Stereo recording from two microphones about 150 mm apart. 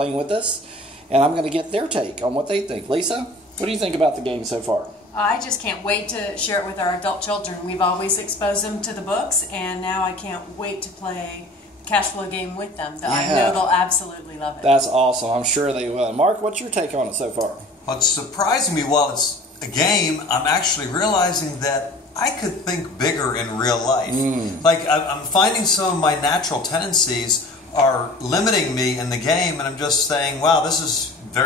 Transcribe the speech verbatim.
with us, and I'm going to get their take on what they think. Lisa, what do you think about the game so far? I just can't wait to share it with our adult children. We've always exposed them to the books, and now I can't wait to play the cash flow game with them. Yeah. I know they'll absolutely love it. That's awesome. I'm sure they will. Mark, what's your take on it so far? Well, it's surprising me while it's a game, I'm actually realizing that I could think bigger in real life. Mm. Like, I'm finding some of my natural tendencies are limiting me in the game, and I'm just saying, wow, this is very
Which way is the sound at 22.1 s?
25° left (ahead or behind).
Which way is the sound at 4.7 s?
25° right (ahead or behind).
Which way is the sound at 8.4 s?
10° left (ahead or behind).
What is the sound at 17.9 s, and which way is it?
A man's voice, 25° left (ahead or behind).